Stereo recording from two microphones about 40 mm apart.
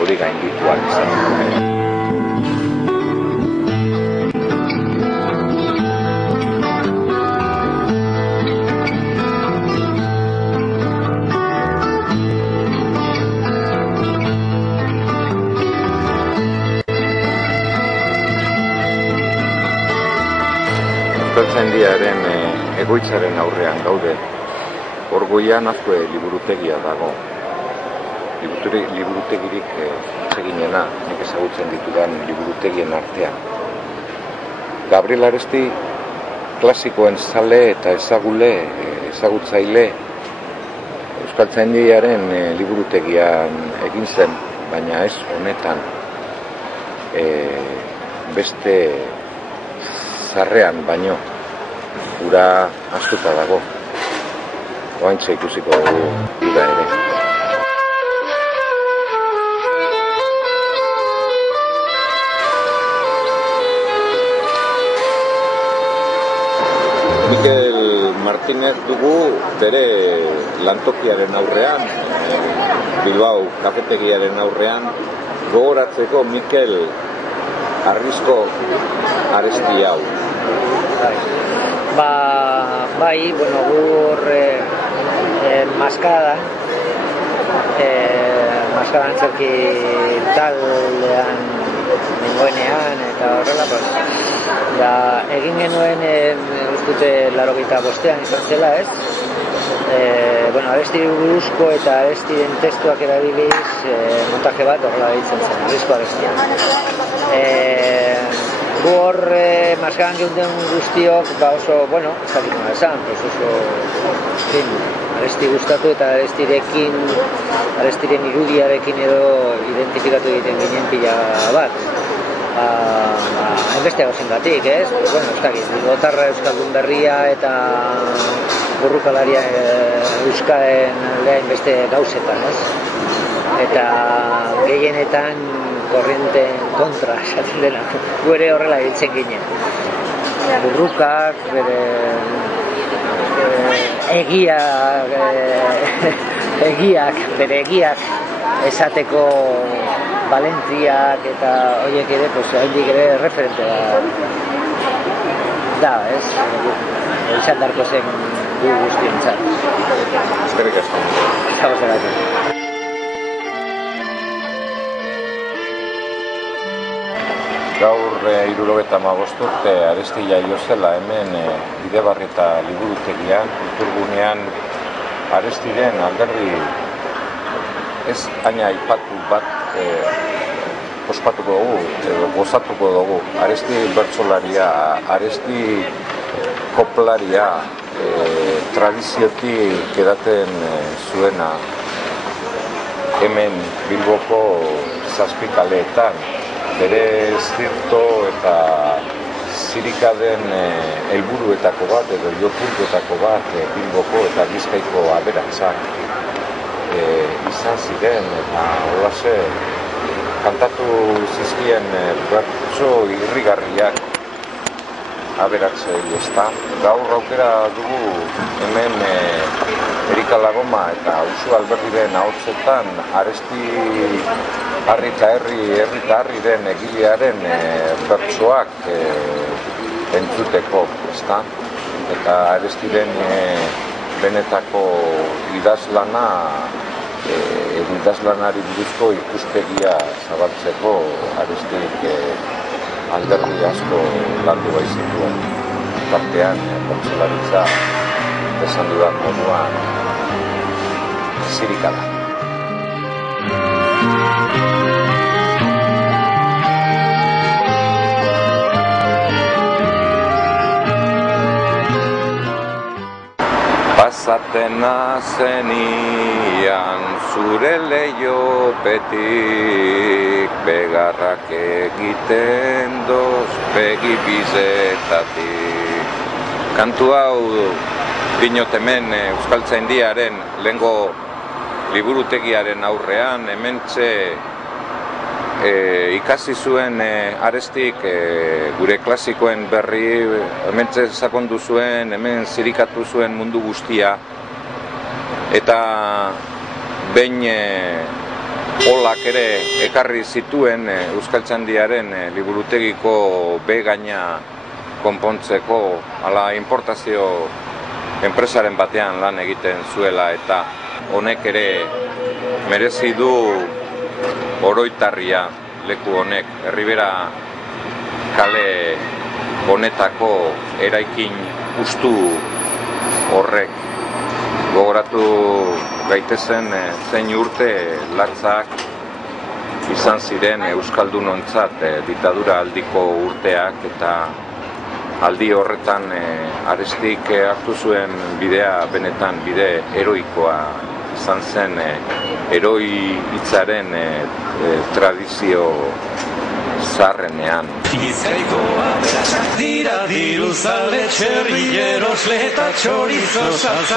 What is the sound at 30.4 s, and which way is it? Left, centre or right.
Speech, right.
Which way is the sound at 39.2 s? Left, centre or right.
Right.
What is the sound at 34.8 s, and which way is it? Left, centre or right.
Speech, right.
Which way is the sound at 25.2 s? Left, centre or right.
Right.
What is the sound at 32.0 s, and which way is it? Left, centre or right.
Speech, right.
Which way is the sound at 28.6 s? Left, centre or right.
Right.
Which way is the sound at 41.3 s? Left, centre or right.
Right.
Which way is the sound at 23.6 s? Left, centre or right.
Centre.